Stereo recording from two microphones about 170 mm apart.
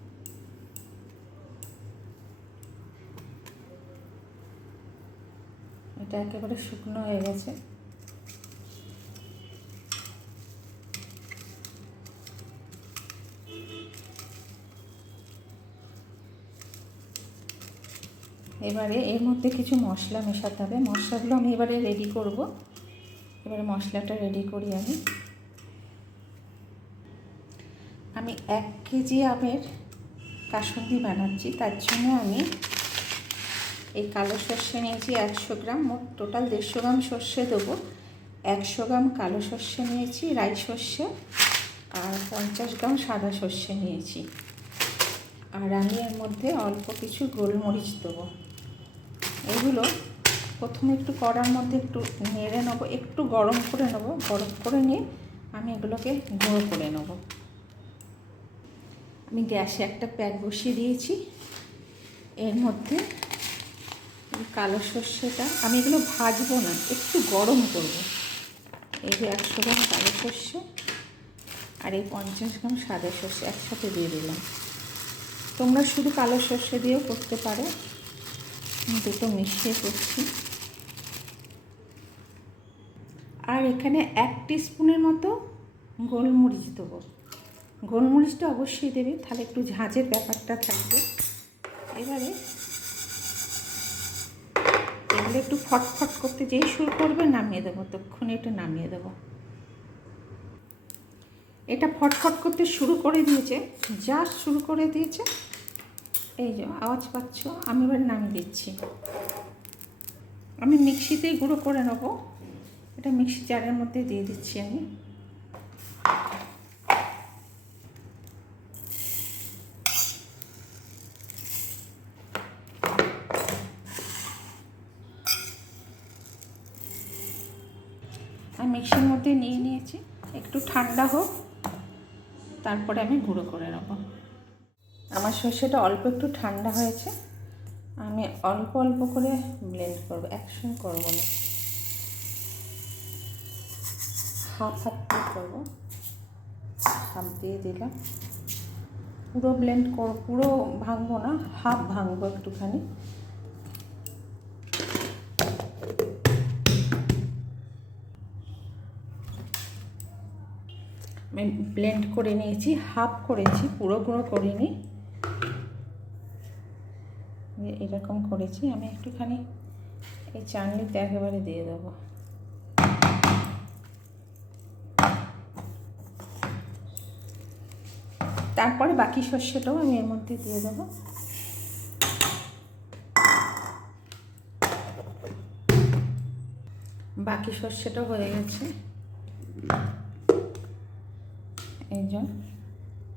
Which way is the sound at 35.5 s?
5° left (ahead or behind).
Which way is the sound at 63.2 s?
65° left (ahead or behind).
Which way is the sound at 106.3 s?
10° right (ahead or behind).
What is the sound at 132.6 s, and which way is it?
A woman's voice, 5° left (ahead or behind).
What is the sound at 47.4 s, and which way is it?
A woman's voice, 5° right (ahead or behind).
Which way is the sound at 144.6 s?
10° right (ahead or behind).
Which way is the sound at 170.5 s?
10° right (ahead or behind).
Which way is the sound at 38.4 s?
5° right (ahead or behind).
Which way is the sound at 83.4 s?
10° right (ahead or behind).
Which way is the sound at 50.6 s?
10° right (ahead or behind).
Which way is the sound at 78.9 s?
25° left (ahead or behind).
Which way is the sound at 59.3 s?
10° right (ahead or behind).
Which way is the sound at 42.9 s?
10° right (ahead or behind).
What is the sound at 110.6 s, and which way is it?
Speech, 5° right (ahead or behind).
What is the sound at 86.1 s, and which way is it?
A woman's voice, 10° right (ahead or behind).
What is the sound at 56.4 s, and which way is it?
Speech, 5° left (ahead or behind).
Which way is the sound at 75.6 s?
15° right (ahead or behind).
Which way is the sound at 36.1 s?
5° right (ahead or behind).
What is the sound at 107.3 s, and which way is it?
A woman's voice, 5° right (ahead or behind).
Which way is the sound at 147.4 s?
15° right (ahead or behind).